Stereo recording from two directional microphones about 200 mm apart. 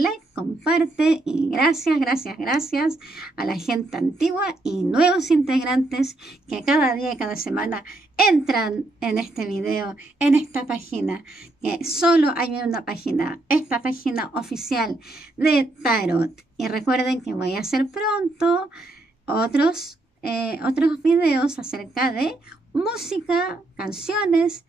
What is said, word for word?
like, comparte y gracias, gracias, gracias a la gente antigua y nuevos integrantes que cada día y cada semana entran en este video, en esta página, que solo hay una página, esta página oficial de Tarot. Y recuerden que voy a hacer pronto otros, eh, otros videos acerca de música, canciones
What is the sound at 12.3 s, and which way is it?
Speech, 50° left (ahead or behind).